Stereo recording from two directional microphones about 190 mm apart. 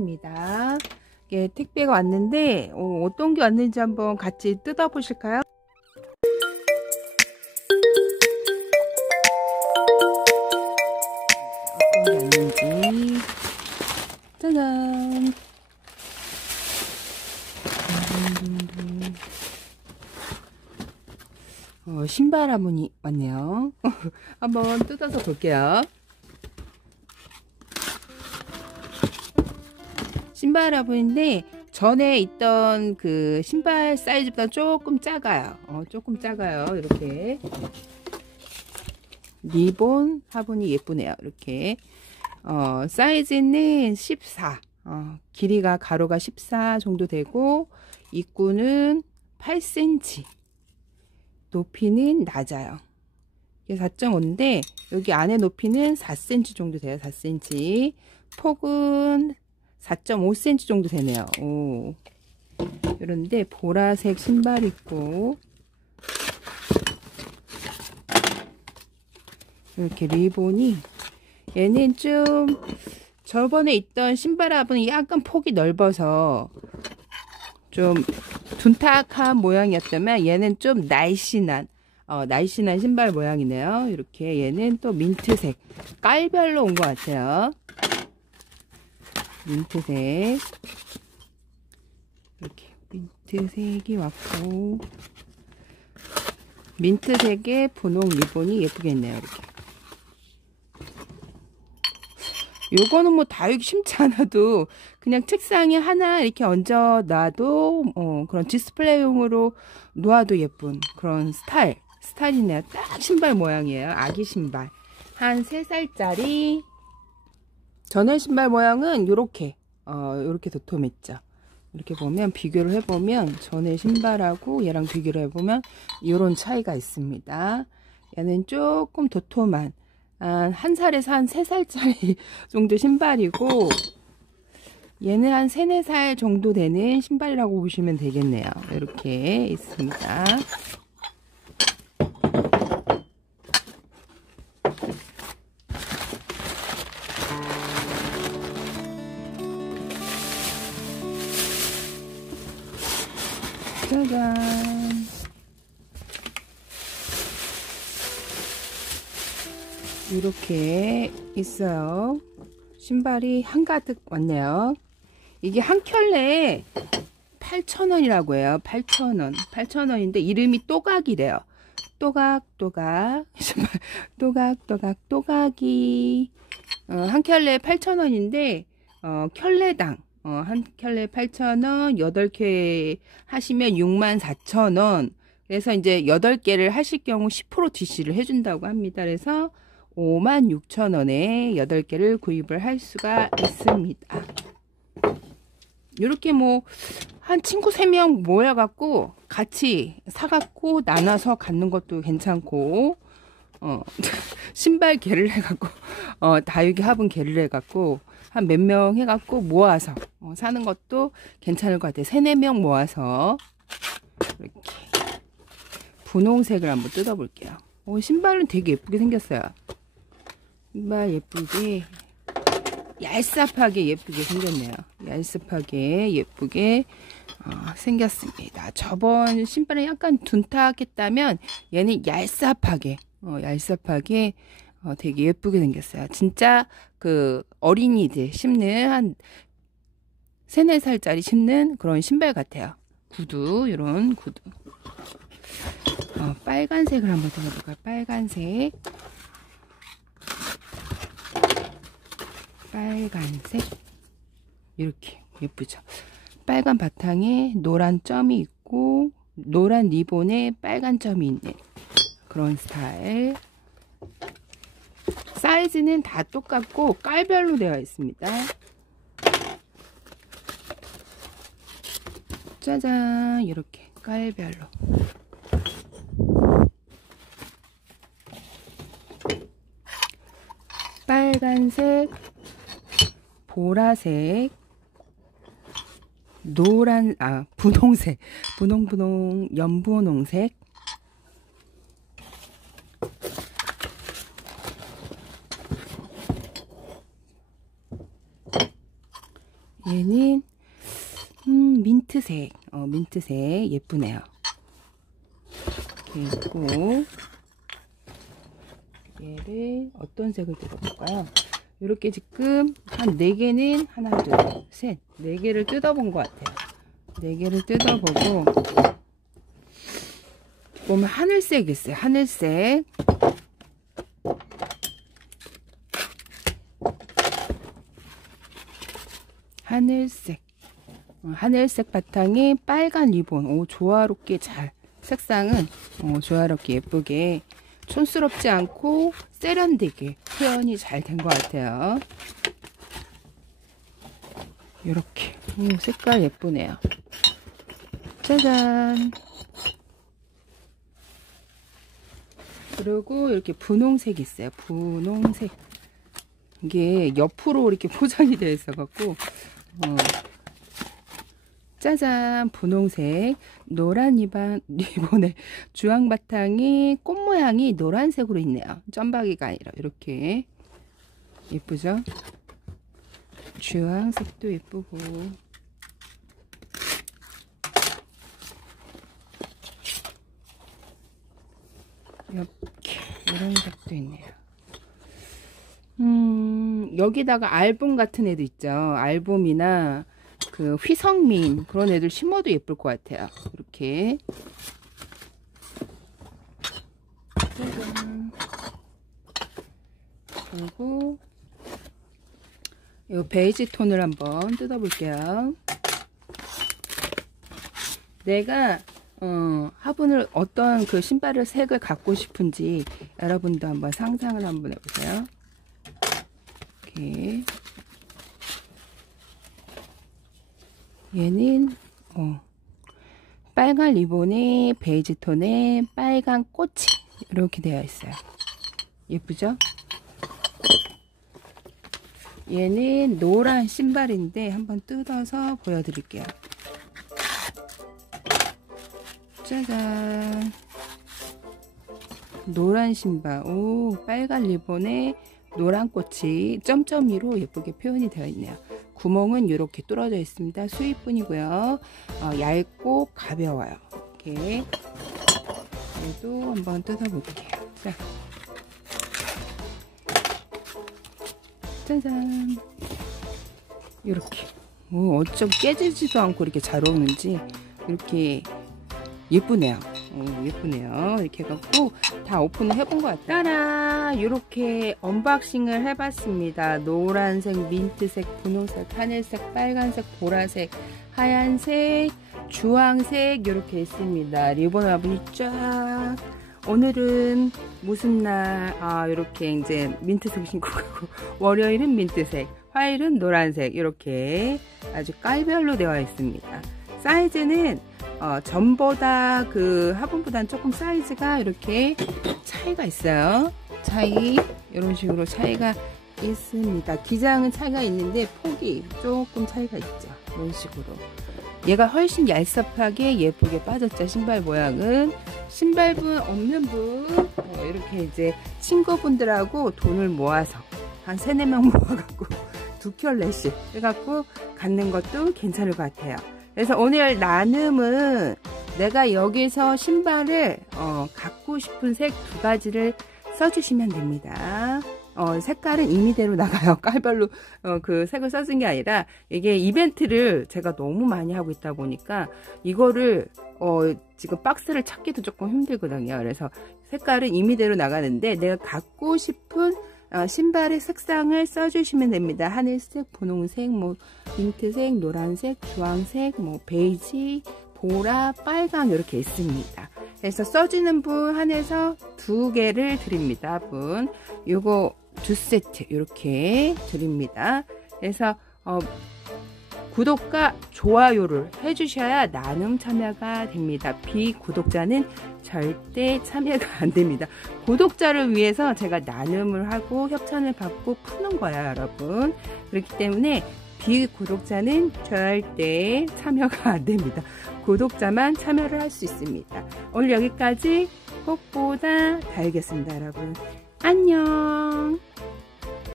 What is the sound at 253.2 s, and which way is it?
Speech, 50° right (ahead or behind).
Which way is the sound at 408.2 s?
55° right (ahead or behind).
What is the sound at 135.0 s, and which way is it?
A woman's voice, 35° right (ahead or behind).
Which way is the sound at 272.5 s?
50° right (ahead or behind).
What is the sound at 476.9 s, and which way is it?
Speech, 5° right (ahead or behind).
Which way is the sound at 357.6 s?
50° right (ahead or behind).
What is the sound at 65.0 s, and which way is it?
Speech, 55° right (ahead or behind).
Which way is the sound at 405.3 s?
55° right (ahead or behind).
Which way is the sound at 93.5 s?
45° right (ahead or behind).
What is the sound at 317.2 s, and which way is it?
A woman's voice, 55° right (ahead or behind).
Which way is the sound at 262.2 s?
55° right (ahead or behind).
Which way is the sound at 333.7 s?
55° right (ahead or behind).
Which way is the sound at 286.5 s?
55° right (ahead or behind).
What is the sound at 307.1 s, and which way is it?
Speech, 15° right (ahead or behind).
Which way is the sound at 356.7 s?
50° right (ahead or behind).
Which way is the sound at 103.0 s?
45° right (ahead or behind).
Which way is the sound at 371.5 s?
60° right (ahead or behind).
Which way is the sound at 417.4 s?
20° right (ahead or behind).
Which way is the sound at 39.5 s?
35° right (ahead or behind).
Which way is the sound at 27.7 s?
Centre (ahead or behind).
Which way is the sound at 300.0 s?
55° right (ahead or behind).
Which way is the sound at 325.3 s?
5° right (ahead or behind).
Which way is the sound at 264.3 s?
15° right (ahead or behind).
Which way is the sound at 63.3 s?
50° right (ahead or behind).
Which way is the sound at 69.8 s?
40° right (ahead or behind).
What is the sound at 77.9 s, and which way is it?
Speech, 5° left (ahead or behind).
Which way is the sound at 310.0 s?
50° right (ahead or behind).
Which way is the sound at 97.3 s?
45° right (ahead or behind).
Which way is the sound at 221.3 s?
20° right (ahead or behind).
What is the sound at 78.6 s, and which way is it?
Speech, 50° right (ahead or behind).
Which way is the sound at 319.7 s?
55° right (ahead or behind).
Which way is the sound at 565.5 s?
45° right (ahead or behind).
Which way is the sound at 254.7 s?
50° right (ahead or behind).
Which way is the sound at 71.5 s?
45° right (ahead or behind).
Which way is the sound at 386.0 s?
35° right (ahead or behind).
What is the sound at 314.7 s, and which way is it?
Speech, 55° right (ahead or behind).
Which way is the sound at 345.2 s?
55° right (ahead or behind).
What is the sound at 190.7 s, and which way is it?
Speech, 40° right (ahead or behind).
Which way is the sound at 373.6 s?
55° right (ahead or behind).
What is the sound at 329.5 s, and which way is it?
A woman's voice, 45° right (ahead or behind).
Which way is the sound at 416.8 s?
20° right (ahead or behind).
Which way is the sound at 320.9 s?
55° right (ahead or behind).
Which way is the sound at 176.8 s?
40° right (ahead or behind).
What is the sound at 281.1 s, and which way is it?
Speech, 55° right (ahead or behind).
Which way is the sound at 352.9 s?
60° right (ahead or behind).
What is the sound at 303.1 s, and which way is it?
Speech, 50° right (ahead or behind).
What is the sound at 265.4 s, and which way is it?
Speech, 35° right (ahead or behind).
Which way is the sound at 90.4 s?
10° right (ahead or behind).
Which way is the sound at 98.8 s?
45° right (ahead or behind).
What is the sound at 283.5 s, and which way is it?
Speech, 55° right (ahead or behind).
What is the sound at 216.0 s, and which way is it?
Speech, 45° right (ahead or behind).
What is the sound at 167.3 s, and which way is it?
Speech, 50° right (ahead or behind).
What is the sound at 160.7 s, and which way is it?
Speech, 40° right (ahead or behind).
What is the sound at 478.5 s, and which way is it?
Speech, 50° right (ahead or behind).